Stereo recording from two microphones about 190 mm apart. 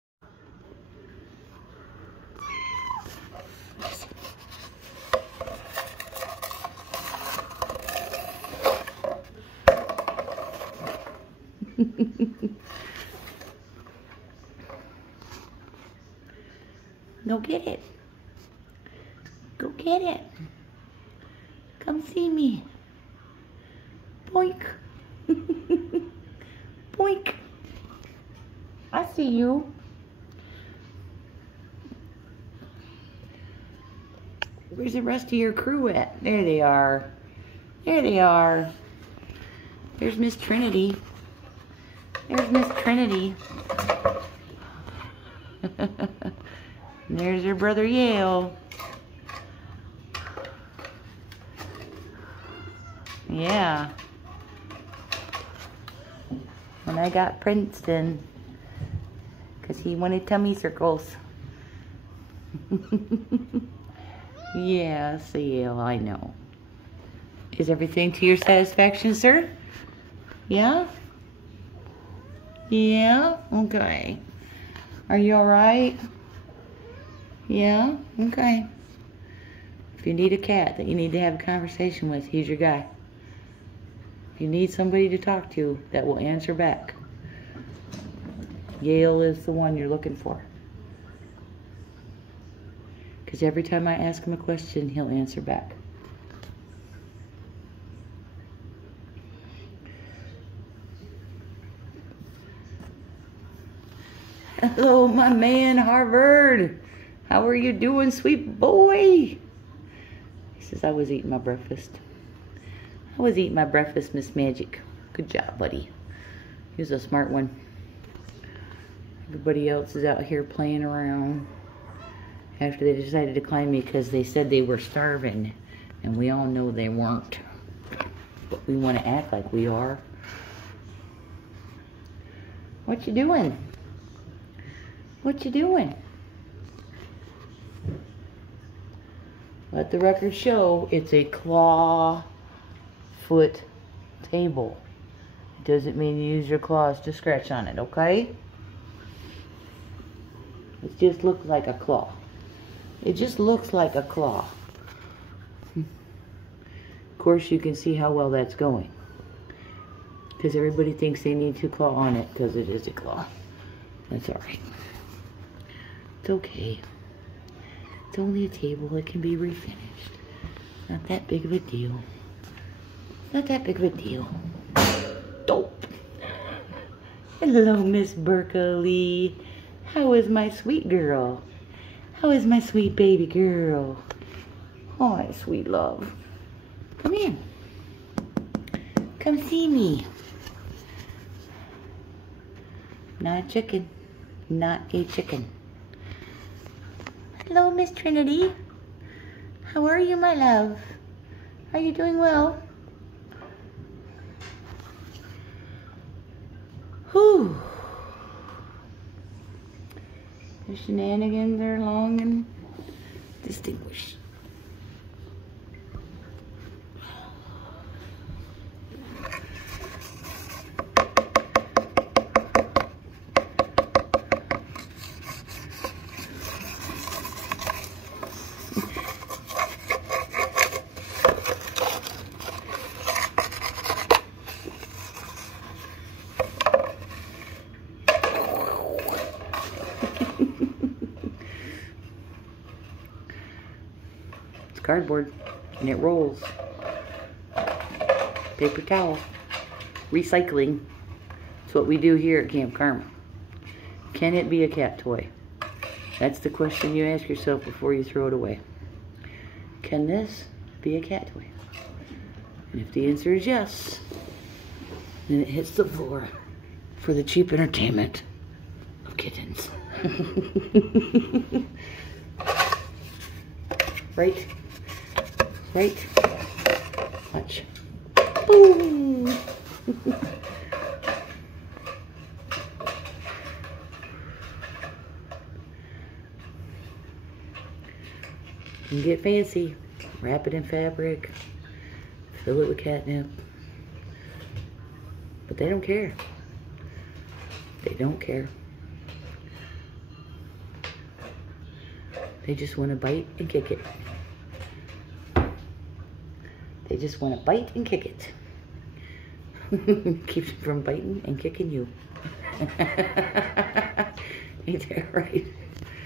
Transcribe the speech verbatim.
Go get it. Go get it. Come see me. Boink. Boink. I see you. Where's the rest of your crew at? There they are. There they are. There's Miss Trinity. There's Miss Trinity. There's her brother Yale. Yeah. And I got Princeton because he wanted tummy circles. Yes, Yale, I know. Is everything to your satisfaction, sir? Yeah? Yeah? Okay. Are you alright? Yeah? Okay. If you need a cat that you need to have a conversation with, he's your guy. If you need somebody to talk to that will answer back, Yale is the one you're looking for. Because every time I ask him a question, he'll answer back. Hello, my man, Harvard. How are you doing, sweet boy? He says, I was eating my breakfast. I was eating my breakfast, Miss Magic. Good job, buddy. He was a smart one. Everybody else is out here playing around after they decided to climb me because they said they were starving. And we all know they weren't. But we want to act like we are. What you doing? What you doing? Let the record show it's a claw foot table. It doesn't mean you use your claws to scratch on it, okay? It just looks like a claw. It just looks like a claw. Of course, you can see how well that's going. Because everybody thinks they need to claw on it because it is a claw. That's alright. It's okay. It's only a table. It can be refinished. Not that big of a deal. Not that big of a deal. Dope. Hello, Miss Berkeley. How is my sweet girl? How is my sweet baby girl? Oh, sweet love. Come in. Come see me. Not a chicken. Not a chicken. Hello, Miss Trinity. How are you, my love? Are you doing well? Whew. The shenanigans are long and distinguished. Cardboard, and it rolls. Paper towel. Recycling. That's what we do here at Camp Karma. Can it be a cat toy? That's the question you ask yourself before you throw it away. Can this be a cat toy? And if the answer is yes, then it hits the floor for the cheap entertainment of kittens. Right? Right? Watch. Boom! You can get fancy. Wrap it in fabric. Fill it with catnip. But they don't care. They don't care. They just want to bite and kick it. They just want to bite and kick it. Keeps them from biting and kicking you. Ain't that right?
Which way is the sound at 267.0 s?
90° left.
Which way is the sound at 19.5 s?
35° left (ahead or behind).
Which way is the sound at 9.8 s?
15° left (ahead or behind).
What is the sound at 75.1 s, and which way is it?
Speech, 60° left (ahead or behind).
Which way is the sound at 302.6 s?
45° left (ahead or behind).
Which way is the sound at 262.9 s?
45° left (ahead or behind).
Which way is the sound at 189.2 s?
45° left (ahead or behind).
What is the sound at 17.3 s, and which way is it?
Speech, 40° left (ahead or behind).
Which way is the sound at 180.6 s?
35° left (ahead or behind).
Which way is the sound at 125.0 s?
60° left (ahead or behind).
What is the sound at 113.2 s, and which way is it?
Speech, 50° left (ahead or behind).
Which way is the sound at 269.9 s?
75° left (ahead or behind).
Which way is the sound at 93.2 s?
50° left (ahead or behind).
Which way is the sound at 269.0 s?
30° left (ahead or behind).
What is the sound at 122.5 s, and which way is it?
Speech, 45° left (ahead or behind).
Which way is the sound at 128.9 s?
45° left (ahead or behind).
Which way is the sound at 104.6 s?
55° left (ahead or behind).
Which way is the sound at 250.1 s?
40° left (ahead or behind).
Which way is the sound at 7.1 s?
15° right (ahead or behind).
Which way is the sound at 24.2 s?
45° left (ahead or behind).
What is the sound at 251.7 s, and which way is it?
Speech, 40° left (ahead or behind).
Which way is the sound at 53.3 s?
5° right (ahead or behind).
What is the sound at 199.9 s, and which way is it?
A woman's voice, 60° left (ahead or behind).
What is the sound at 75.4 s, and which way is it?
Speech, 45° left (ahead or behind).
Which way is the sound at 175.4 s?
40° left (ahead or behind).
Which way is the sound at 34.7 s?
35° left (ahead or behind).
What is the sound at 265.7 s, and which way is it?
Speech, 25° left (ahead or behind).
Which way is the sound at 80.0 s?
55° left (ahead or behind).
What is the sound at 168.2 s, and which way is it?
Speech, 45° left (ahead or behind).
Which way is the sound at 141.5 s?
25° left (ahead or behind).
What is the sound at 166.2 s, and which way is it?
Speech, 45° left (ahead or behind).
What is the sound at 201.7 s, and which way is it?
A woman's voice, 60° left (ahead or behind).